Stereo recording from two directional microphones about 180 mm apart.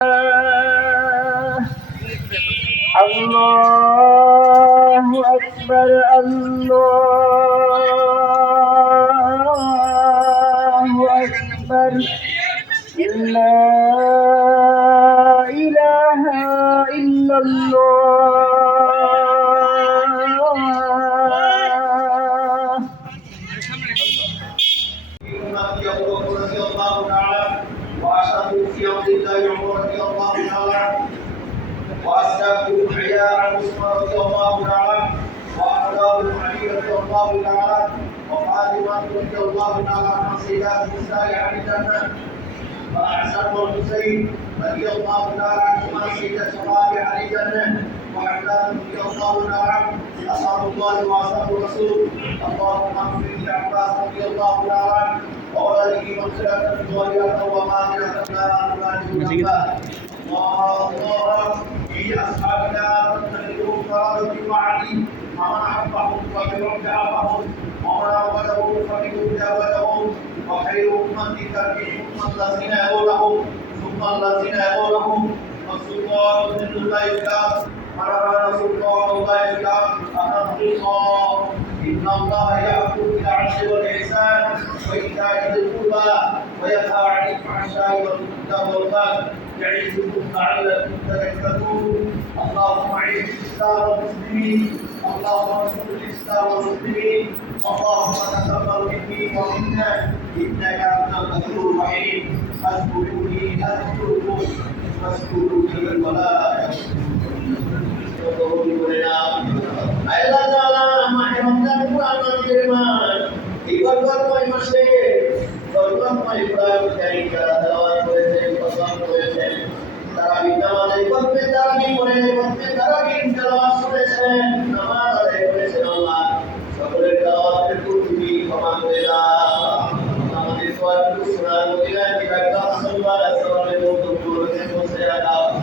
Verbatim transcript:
الله أكبر الله أكبر لا إله إلا الله وأسلمه حياء عثمان رضي الله تعالى وأخذه علي رضي الله تعالى وفاطمة رضي الله تعالى عن سيدات النساء عن الجنة وأحسن الحسين رضي الله تعالى عنهما سيدة الصحابة عن الجنة وحمدان رضي الله تعالى أصحاب الله وأصحاب الرسول اللهم اغفر لعباس رضي الله تعالى وولده مغفرة ظاهرة وباطنة لا تبالغ الله في أصحابنا فاتخذهم فرادة وعدي ومن أحبهم فبرد عفهم ومن أبغضهم فبرد أبغضهم وخير أمتك ثم الذين يلونهم ثم الذين يلونهم والسلطان من الله الإسلام ونرى سلطان الله الإسلام أمر الله إن الله يأمر بالعدل والإحسان وإيتاء ذي القربى وينهى عن الفحشاء والمنكر والبغي يعظكم لعلكم تذكرون اللهم اعز الإسلام والمسلمين اللهم انصر الإسلام والمسلمين اللهم تقبل مني ومنا إنك أنت الغفور الرحيم اذكروني أذكركم واشكروا لي ولا আল্লাহ তাআলা মাহে রমজান কুরআন ফরমান এই বরকতময় মাসে বরকতময় কুরআন কারীম যারা তেলাওয়াত করেছেন পছন্দ করেছেন তারাবি নামাজে করতে তারাবি পড়ে করতে তারাবি তেলাওয়াত করেছেন নামাজ আদায় করেছেন আল্লাহ সকলের তেলাওয়াতের তুমি ক্ষমা করে দাও আমাদের দোয়া সূরা মদিনা কি রাখা সাল্লাল্লাহু আলাইহি ওয়াসাল্লামের মতো করে বসে দাও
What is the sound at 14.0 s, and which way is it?
Music, 5° right (ahead or behind).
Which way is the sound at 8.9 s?
5° right (ahead or behind).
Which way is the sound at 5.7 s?
15° right (ahead or behind).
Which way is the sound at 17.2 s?
Centre (ahead or behind).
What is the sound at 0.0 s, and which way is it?
Music, 10° right (ahead or behind).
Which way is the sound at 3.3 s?
20° right (ahead or behind).